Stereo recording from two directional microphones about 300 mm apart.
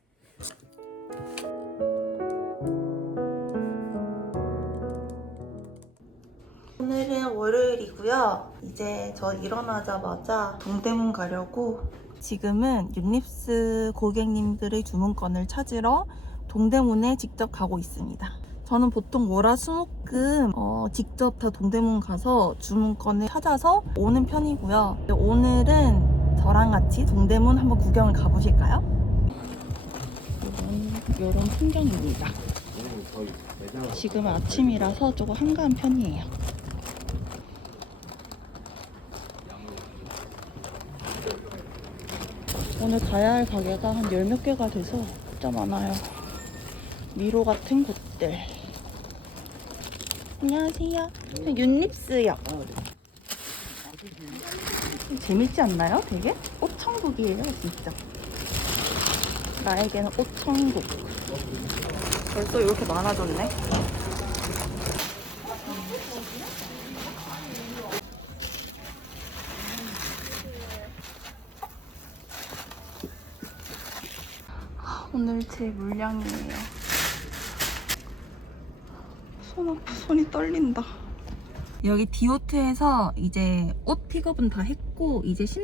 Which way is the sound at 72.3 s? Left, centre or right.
Centre.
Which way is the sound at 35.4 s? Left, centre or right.
Centre.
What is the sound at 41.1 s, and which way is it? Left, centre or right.
Crushing, centre.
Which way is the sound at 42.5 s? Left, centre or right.
Centre.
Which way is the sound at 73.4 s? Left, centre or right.
Centre.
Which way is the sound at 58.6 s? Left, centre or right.
Centre.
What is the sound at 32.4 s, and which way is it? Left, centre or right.
Pigeon, centre.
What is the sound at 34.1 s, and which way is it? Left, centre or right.
Speech, centre.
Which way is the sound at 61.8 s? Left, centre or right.
Centre.